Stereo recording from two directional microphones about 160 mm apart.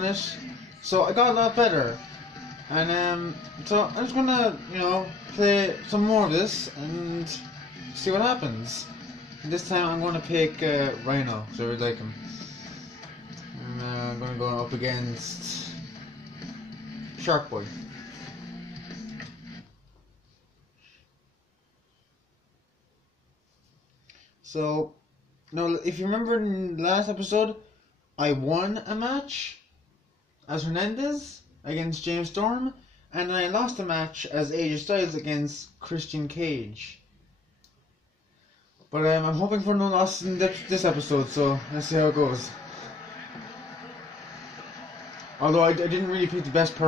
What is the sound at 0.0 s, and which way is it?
Speech, 45° right (ahead or behind).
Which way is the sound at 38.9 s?
45° right (ahead or behind).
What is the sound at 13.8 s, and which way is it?
Mantra, 40° right (ahead or behind).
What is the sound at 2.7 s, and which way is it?
Speech, 45° right (ahead or behind).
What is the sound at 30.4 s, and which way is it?
Speech, 45° right (ahead or behind).